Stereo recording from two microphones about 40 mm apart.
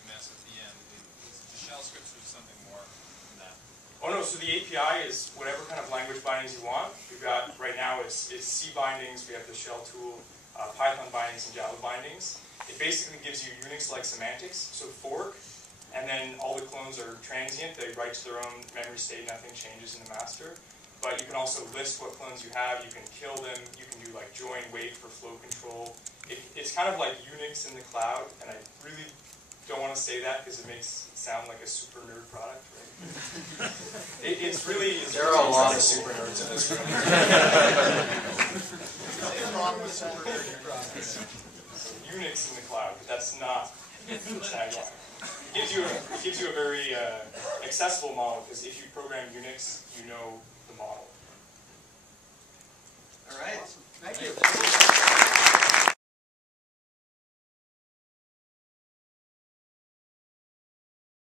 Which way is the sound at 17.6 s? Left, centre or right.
Centre.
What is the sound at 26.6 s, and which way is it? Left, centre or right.
Speech, left.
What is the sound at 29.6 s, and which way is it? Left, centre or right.
Speech, centre.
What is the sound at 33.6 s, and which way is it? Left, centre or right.
Speech, right.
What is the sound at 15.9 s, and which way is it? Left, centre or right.
Speech, left.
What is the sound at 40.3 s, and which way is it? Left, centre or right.
Speech, left.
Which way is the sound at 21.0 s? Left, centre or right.
Centre.